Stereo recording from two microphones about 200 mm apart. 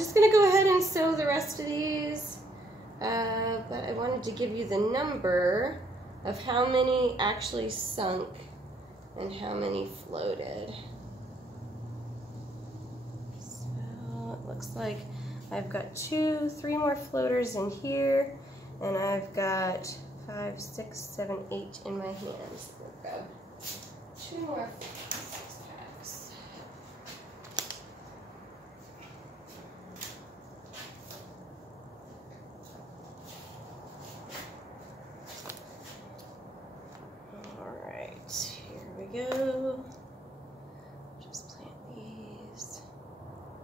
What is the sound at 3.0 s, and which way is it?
A woman's voice, 20° right (ahead or behind).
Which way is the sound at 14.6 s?
Centre (ahead or behind).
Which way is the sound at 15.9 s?
15° left (ahead or behind).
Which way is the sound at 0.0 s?
15° right (ahead or behind).